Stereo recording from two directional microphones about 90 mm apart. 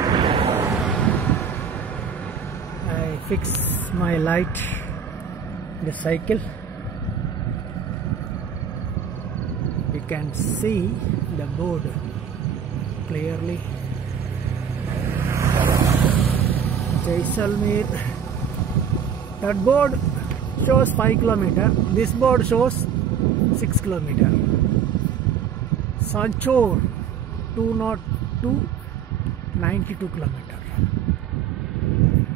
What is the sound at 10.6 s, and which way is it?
Speech, 30° left (ahead or behind).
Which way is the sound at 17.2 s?
15° left (ahead or behind).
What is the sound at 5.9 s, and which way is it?
Speech, 15° left (ahead or behind).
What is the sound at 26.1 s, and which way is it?
Speech, 15° left (ahead or behind).